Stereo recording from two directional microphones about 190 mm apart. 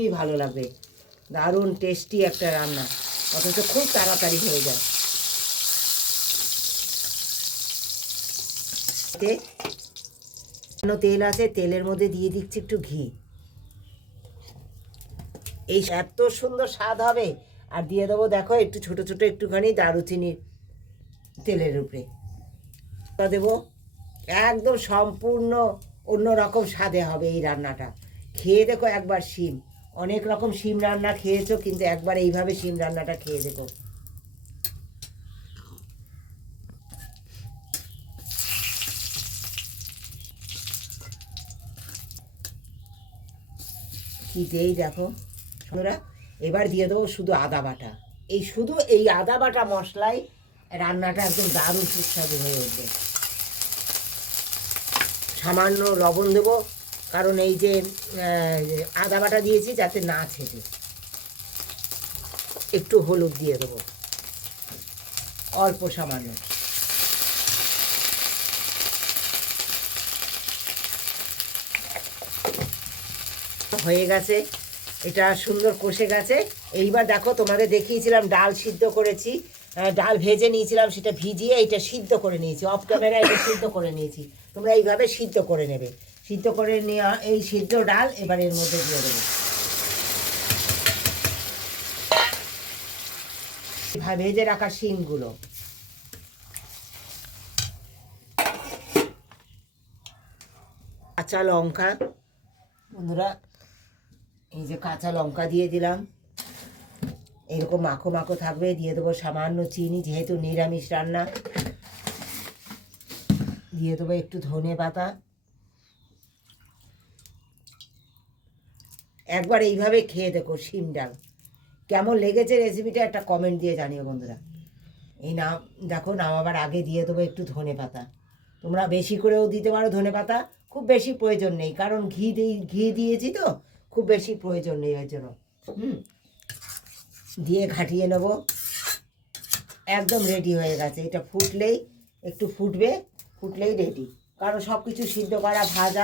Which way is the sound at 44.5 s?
55° right (ahead or behind).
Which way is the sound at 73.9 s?
75° right (ahead or behind).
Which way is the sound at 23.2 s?
55° right (ahead or behind).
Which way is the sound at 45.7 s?
50° right (ahead or behind).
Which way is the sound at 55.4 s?
65° right (ahead or behind).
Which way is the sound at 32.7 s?
65° right (ahead or behind).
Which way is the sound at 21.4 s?
45° right (ahead or behind).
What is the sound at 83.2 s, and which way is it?
Speech, 10° right (ahead or behind).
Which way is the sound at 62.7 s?
70° right (ahead or behind).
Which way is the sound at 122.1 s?
55° right (ahead or behind).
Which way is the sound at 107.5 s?
50° right (ahead or behind).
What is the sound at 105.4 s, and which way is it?
A woman's voice, 45° right (ahead or behind).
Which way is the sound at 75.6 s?
60° right (ahead or behind).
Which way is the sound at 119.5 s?
60° right (ahead or behind).